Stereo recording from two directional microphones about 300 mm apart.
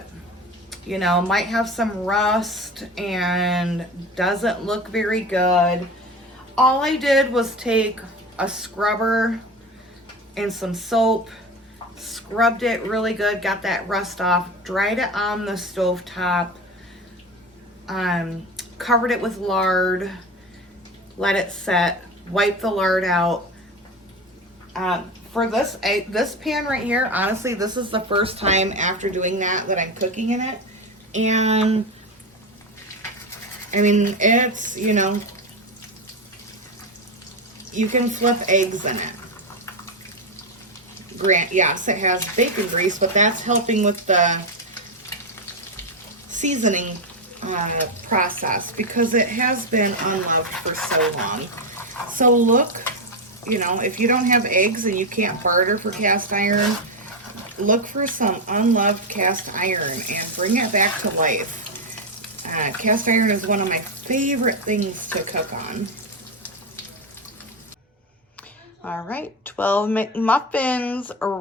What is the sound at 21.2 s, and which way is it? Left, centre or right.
Speech, centre.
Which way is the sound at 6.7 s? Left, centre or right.
Centre.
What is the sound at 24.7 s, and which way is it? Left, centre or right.
A woman's voice, centre.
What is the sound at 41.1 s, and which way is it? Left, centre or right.
Speech, right.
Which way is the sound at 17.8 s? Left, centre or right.
Centre.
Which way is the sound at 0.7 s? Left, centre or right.
Centre.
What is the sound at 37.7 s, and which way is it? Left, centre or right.
Speech, right.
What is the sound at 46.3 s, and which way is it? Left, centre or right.
Speech, right.